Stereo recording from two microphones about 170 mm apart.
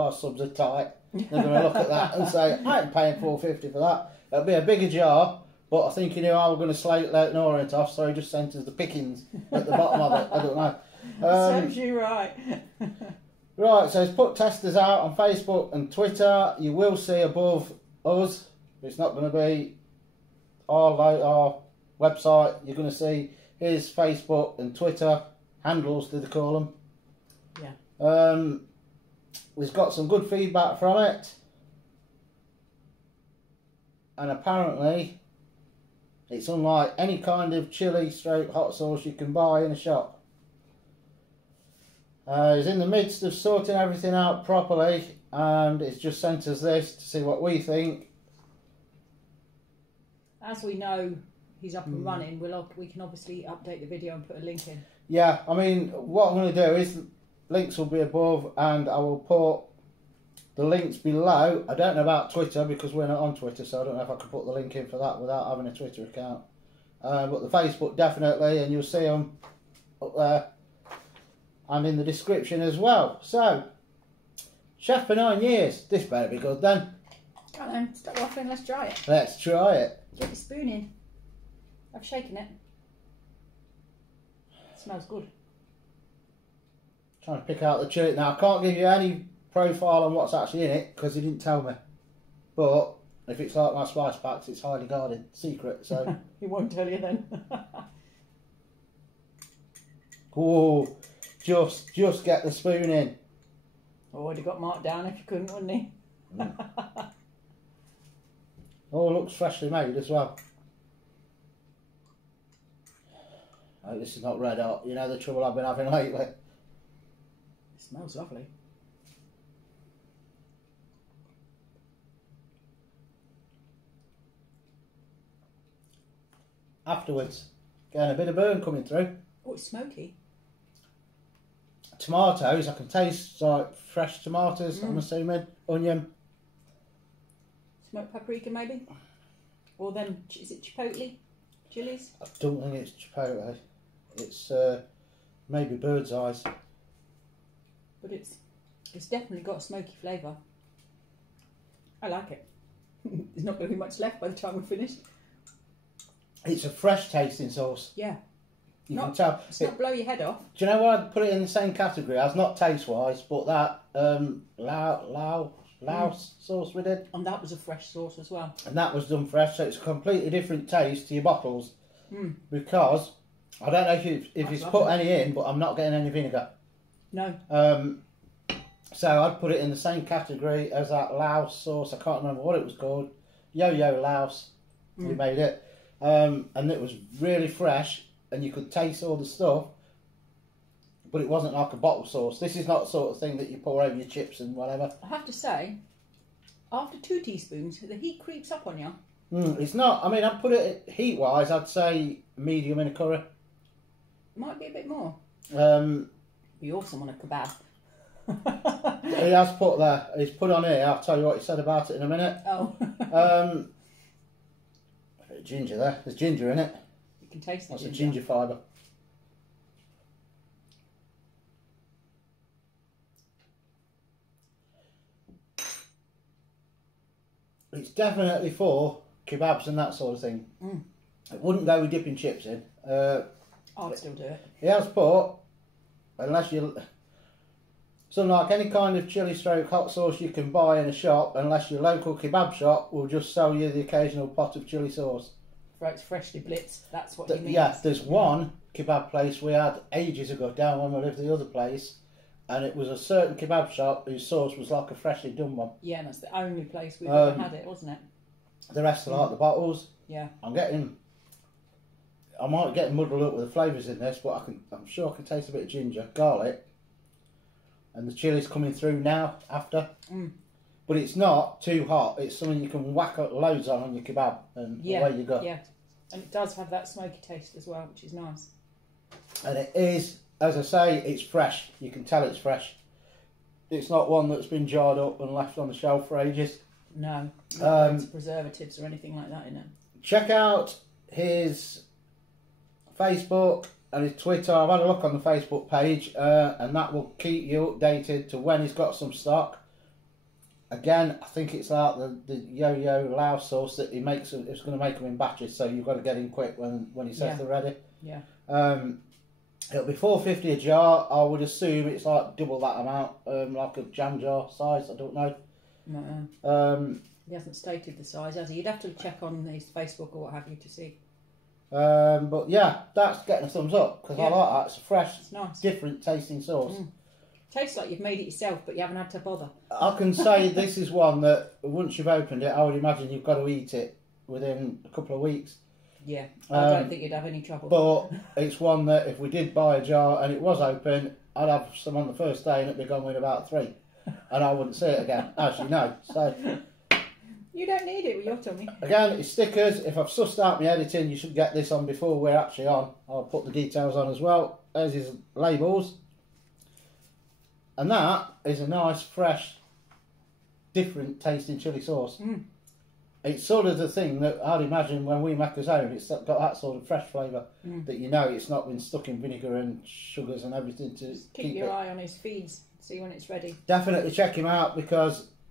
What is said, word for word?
our subs are tight. They're going to look at that and say, I ain't paying four fifty for that. It'll be a bigger jar, but I think he knew how we're going to slate Leyton Orient off, so he just sent us the pickings at the bottom of it. I don't know. Um, Serves you right. Right, so he's put testers out on Facebook and Twitter. You will see above us. It's not going to be our, our website. You're going to see his Facebook and Twitter handles, did they call them? Yeah. Um, we've got some good feedback from it. And apparently, it's unlike any kind of chili stroke hot sauce you can buy in a shop. Uh, he's in the midst of sorting everything out properly, and it's just sent us this to see what we think. As we know he's up and mm. running, we'll, we can obviously update the video and put a link in. Yeah, I mean, what I'm going to do is, links will be above, and I will put the links below. I don't know about Twitter because we're not on Twitter, so I don't know if I can put the link in for that without having a Twitter account. Uh, but the Facebook definitely, and you'll see them up there and in the description as well. So, chef for nine years. This better be good then. Go on then, stop waffling, let's try it. Let's try it. Get your spoon in. I've shaken it. It smells good. Trying to pick out the chili. Now, I can't give you any profile on what's actually in it because he didn't tell me. But if it's like my spice packs, it's highly guarded, secret. So he won't tell you then. Oh, just just get the spoon in. Oh, would have got marked down if you couldn't, wouldn't he? Mm. Oh, looks freshly made as well. Oh, this is not red hot. You know the trouble I've been having lately. It smells lovely. Afterwards, getting a bit of burn coming through. Oh, it's smoky. Tomatoes, I can taste like fresh tomatoes, mm. I'm assuming. Onion. Smoked paprika maybe? Or then, is it chipotle chilies? I don't think it's chipotle. It's uh, maybe bird's eyes. But it's it's definitely got a smoky flavour. I like it. There's not going to be much left by the time we're finished. It's a fresh tasting sauce. Yeah. You not, can tell. It's it, not blow your head off. Do you know why I'd put it in the same category as, not taste wise, but that um, Lao, Lao, Laos mm. sauce we did? And that was a fresh sauce as well. And that was done fresh, so it's a completely different taste to your bottles. Mm. Because, I don't know if, you, if it's put any in, but I'm not getting any vinegar. No. Um, so I'd put it in the same category as that Laos sauce. I can't remember what it was called. Yo-Yo Laos. Mm. We made it. Um, and it was really fresh, and you could taste all the stuff, but it wasn't like a bottle sauce. This is not the sort of thing that you pour over your chips and whatever. I have to say, after two teaspoons, the heat creeps up on you. Mm, it's not. I mean, I'd put it heat-wise, I'd say medium in a curry. Might be a bit more. Um, be awesome on a kebab. He has put that. He's put on here. I'll tell you what he said about it in a minute. Oh. um, ginger there. There's ginger in it. You can taste the That's ginger. That's a ginger fibre. It's definitely for kebabs and that sort of thing. Mm. It wouldn't go with dipping chips in. Uh, I'd still do it. He has put, unless you, something like any kind of chilli stroke hot sauce you can buy in a shop, unless your local kebab shop will just sell you the occasional pot of chilli sauce. It's freshly blitzed, that's what you mean. Yeah, there's one kebab place we had ages ago down when we lived at the other place, and it was a certain kebab shop whose sauce was like a freshly done one. Yeah, and that's the only place we've um, ever had it, wasn't it? The rest are like the bottles. Yeah. I'm getting, I might get muddled up with the flavours in this, but I can, I'm sure I can taste a bit of ginger, garlic, and the chili's coming through now after. Mm. But it's not too hot. It's something you can whack up loads on on your kebab, and yeah, away you go. Yeah, and it does have that smoky taste as well, which is nice. And it is, as I say, it's fresh. You can tell it's fresh. It's not one that's been jarred up and left on the shelf for ages. No, no um, preservatives or anything like that in it. Check out his Facebook and his Twitter. I've had a look on the Facebook page, uh, and that will keep you updated to when he's got some stock. Again, I think it's like the, the yo-yo Lao sauce that he makes. It's going to make them in batches, so you've got to get in quick when, when he says yeah. they're ready. Yeah. Um, it'll be four fifty a jar. I would assume it's like double that amount, um, like a jam jar size. I don't know. No. Um, he hasn't stated the size, has he? You'd have to check on his Facebook or what have you to see. Um, but yeah, that's getting a thumbs up because yeah. I like that. It's a fresh, it's nice. different tasting sauce. Mm. Tastes like you've made it yourself, but you haven't had to bother. I can say this is one that once you've opened it, I would imagine you've got to eat it within a couple of weeks. Yeah, I um, don't think you'd have any trouble. But it's one that if we did buy a jar and it was open, I'd have some on the first day and it'd be gone with about three. And I wouldn't see it again, as you know. So you don't need it with your tummy. Again, it's stickers. If I've sussed out my editing, you should get this on before we're actually on. I'll put the details on as well. There's his labels. And that is a nice, fresh, different tasting chilli sauce. Mm. It's sort of the thing that I'd imagine when we make our own, it's got that sort of fresh flavour mm. that you know it's not been stuck in vinegar and sugars and everything to Just keep, keep your it. eye on his feeds, see when it's ready. Definitely check him out because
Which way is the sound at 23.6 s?
10° right (ahead or behind).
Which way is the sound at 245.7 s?
15° left (ahead or behind).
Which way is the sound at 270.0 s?
15° left (ahead or behind).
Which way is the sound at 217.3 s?
15° left (ahead or behind).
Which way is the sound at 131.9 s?
5° right (ahead or behind).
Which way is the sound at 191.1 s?
10° right (ahead or behind).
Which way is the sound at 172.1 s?
15° left (ahead or behind).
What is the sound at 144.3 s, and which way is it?
Speech, 5° right (ahead or behind).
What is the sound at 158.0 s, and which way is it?
Speech, 15° left (ahead or behind).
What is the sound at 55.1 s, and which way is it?
Speech, 10° right (ahead or behind).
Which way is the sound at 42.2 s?
10° right (ahead or behind).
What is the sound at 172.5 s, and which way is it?
Speech, 10° right (ahead or behind).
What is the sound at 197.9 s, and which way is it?
Speech, 15° left (ahead or behind).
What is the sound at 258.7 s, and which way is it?
Speech, 10° right (ahead or behind).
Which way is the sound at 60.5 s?
10° right (ahead or behind).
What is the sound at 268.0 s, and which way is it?
Speech, 10° right (ahead or behind).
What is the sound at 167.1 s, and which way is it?
Speech, 15° left (ahead or behind).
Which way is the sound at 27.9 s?
10° right (ahead or behind).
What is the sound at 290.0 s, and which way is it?
Speech, 10° right (ahead or behind).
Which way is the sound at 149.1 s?
15° left (ahead or behind).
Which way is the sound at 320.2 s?
15° left (ahead or behind).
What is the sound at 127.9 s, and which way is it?
Speech, 10° right (ahead or behind).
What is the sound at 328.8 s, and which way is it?
A woman's voice, 15° left (ahead or behind).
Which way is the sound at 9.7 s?
15° left (ahead or behind).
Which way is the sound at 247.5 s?
5° right (ahead or behind).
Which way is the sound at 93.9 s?
10° right (ahead or behind).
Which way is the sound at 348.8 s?
10° right (ahead or behind).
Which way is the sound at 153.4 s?
20° left (ahead or behind).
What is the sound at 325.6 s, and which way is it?
Speech, 10° right (ahead or behind).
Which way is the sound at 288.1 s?
15° left (ahead or behind).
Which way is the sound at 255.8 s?
15° left (ahead or behind).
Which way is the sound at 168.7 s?
5° right (ahead or behind).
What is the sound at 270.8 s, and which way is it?
Speech, 10° right (ahead or behind).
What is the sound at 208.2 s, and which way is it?
Laughter, 15° left (ahead or behind).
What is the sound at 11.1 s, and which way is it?
Speech, 10° right (ahead or behind).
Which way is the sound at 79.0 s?
10° right (ahead or behind).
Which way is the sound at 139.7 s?
15° left (ahead or behind).